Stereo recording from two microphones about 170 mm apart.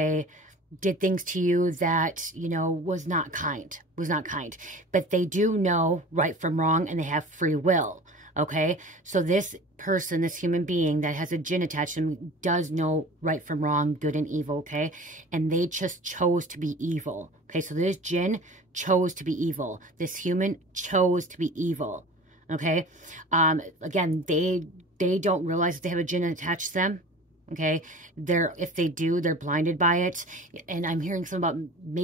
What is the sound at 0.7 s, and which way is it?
Speech, 50° right (ahead or behind).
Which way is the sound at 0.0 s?
50° right (ahead or behind).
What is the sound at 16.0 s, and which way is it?
Speech, 50° right (ahead or behind).